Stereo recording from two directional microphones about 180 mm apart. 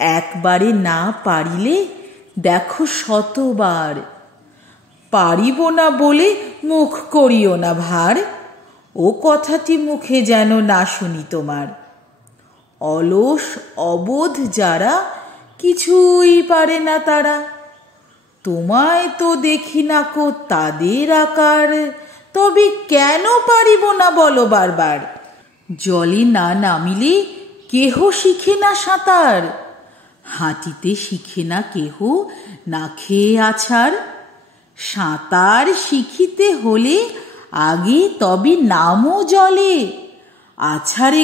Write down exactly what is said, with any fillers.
একবারে না পারিলে দেখো শতবার। পারিব না বলে মুখ করিও না ভার, ও কথাটি মুখে যেন না শুনি তোমার। অলস অবোধ যারা কিছুই পারে না তারা, তোমায় তো দেখি না কো তাদের আকার, তবে কেন পারিব না বলো বারবার। জলে না নামিলে কেহ শিখে না সাঁতার, হাঁটিতে শিখে না কেহ না খেয়ে আছাড়। সাঁতার শিখিতে হলে আগে তবে নামো জলে, আছাড়ে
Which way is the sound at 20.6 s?
15° left (ahead or behind).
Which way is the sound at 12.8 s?
15° left (ahead or behind).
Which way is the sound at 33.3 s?
10° left (ahead or behind).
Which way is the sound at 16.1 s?
10° left (ahead or behind).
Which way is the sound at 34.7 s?
5° left (ahead or behind).